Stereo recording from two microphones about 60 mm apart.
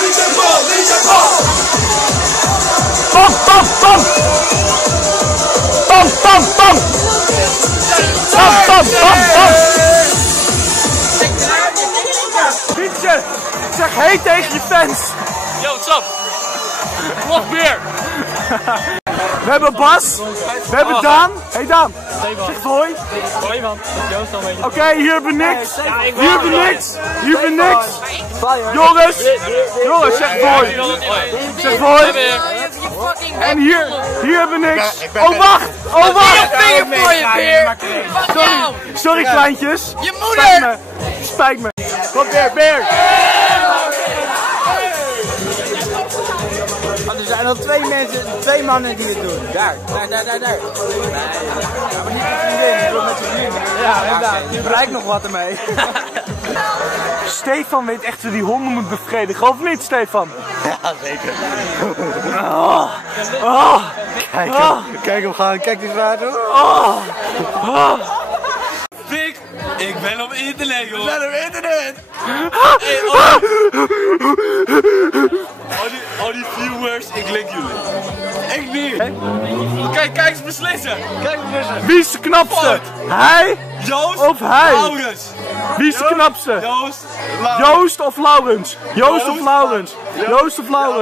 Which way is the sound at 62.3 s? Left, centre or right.
Centre.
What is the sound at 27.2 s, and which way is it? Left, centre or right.
A man's voice, left.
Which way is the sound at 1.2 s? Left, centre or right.
Left.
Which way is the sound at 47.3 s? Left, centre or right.
Right.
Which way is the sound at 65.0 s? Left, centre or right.
Right.